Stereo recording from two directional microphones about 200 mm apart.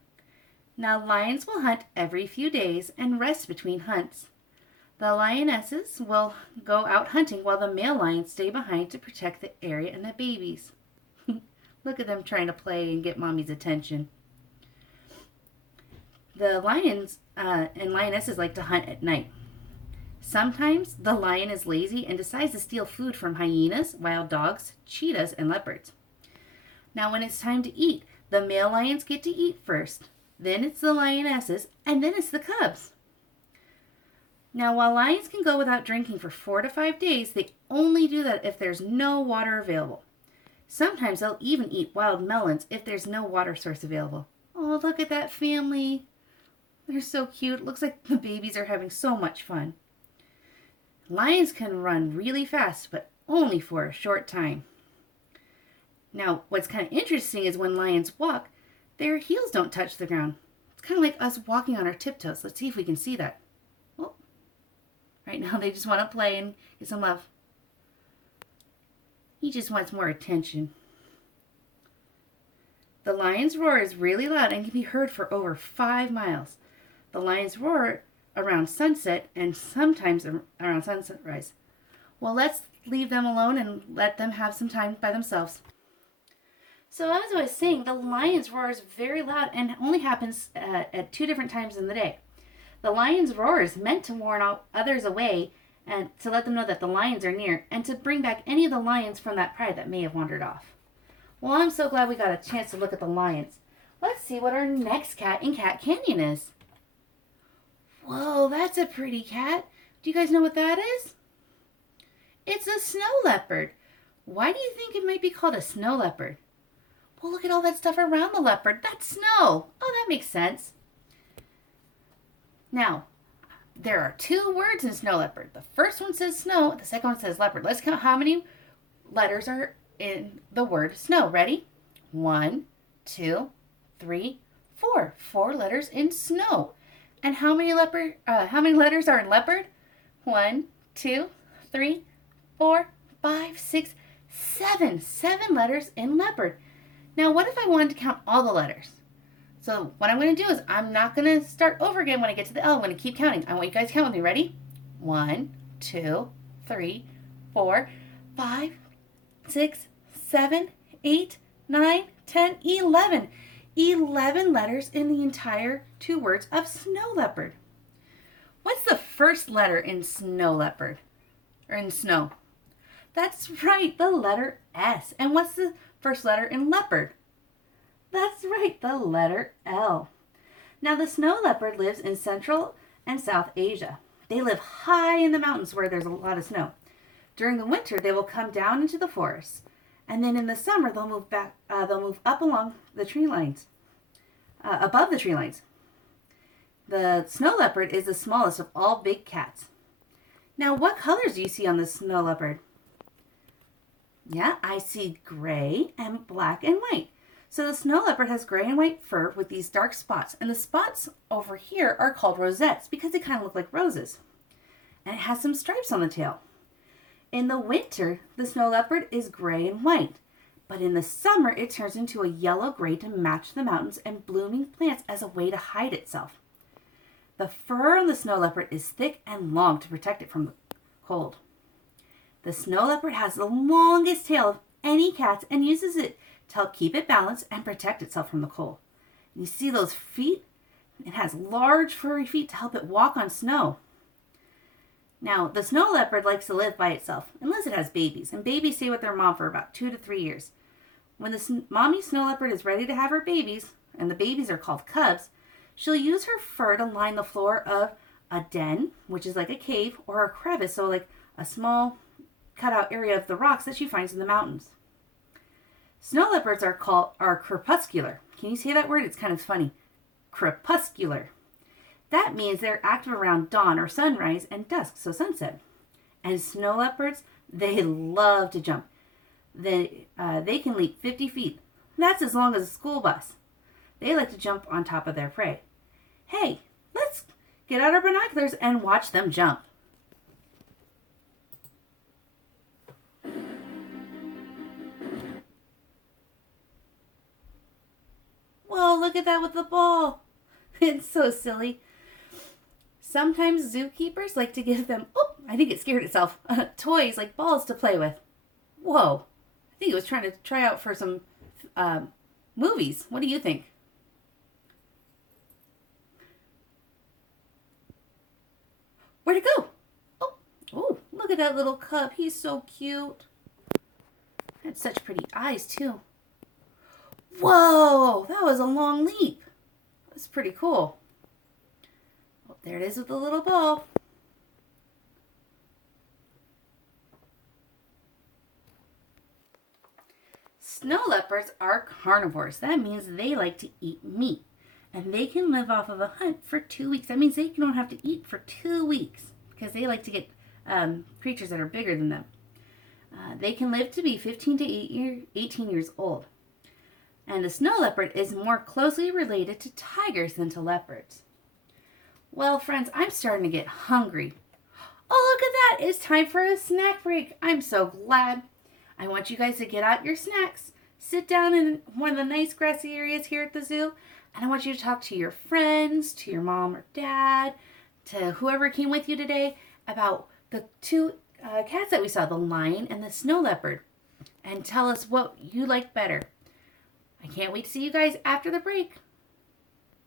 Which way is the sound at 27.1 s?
50° right (ahead or behind).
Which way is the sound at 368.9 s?
50° right (ahead or behind).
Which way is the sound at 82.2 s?
50° right (ahead or behind).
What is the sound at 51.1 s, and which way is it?
Speech, 50° right (ahead or behind).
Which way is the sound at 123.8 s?
50° right (ahead or behind).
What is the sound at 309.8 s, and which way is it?
Speech, 45° right (ahead or behind).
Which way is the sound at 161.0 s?
45° right (ahead or behind).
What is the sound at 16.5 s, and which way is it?
Speech, 50° right (ahead or behind).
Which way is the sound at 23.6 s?
50° right (ahead or behind).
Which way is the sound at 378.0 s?
50° right (ahead or behind).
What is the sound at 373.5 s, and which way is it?
Speech, 45° right (ahead or behind).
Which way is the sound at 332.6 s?
50° right (ahead or behind).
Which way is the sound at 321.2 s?
45° right (ahead or behind).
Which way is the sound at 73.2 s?
50° right (ahead or behind).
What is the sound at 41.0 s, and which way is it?
A woman's voice, 50° right (ahead or behind).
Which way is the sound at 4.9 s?
50° right (ahead or behind).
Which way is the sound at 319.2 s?
45° right (ahead or behind).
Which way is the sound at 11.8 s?
50° right (ahead or behind).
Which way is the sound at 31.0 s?
50° right (ahead or behind).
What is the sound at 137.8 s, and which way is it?
A woman's voice, 50° right (ahead or behind).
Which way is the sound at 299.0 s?
45° right (ahead or behind).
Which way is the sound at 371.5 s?
45° right (ahead or behind).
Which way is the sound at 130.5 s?
45° right (ahead or behind).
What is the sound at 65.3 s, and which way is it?
Speech, 55° right (ahead or behind).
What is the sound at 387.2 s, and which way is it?
Speech, 50° right (ahead or behind).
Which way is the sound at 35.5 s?
50° right (ahead or behind).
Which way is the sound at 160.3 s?
45° right (ahead or behind).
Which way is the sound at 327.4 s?
45° right (ahead or behind).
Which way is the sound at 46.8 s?
50° right (ahead or behind).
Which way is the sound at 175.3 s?
50° right (ahead or behind).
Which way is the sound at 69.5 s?
50° right (ahead or behind).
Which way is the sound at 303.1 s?
45° right (ahead or behind).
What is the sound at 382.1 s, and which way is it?
Speech, 50° right (ahead or behind).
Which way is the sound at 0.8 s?
50° right (ahead or behind).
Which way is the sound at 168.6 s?
50° right (ahead or behind).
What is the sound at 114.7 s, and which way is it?
Speech, 50° right (ahead or behind).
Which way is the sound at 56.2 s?
50° right (ahead or behind).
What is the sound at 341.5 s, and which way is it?
Speech, 50° right (ahead or behind).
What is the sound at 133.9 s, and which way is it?
Speech, 45° right (ahead or behind).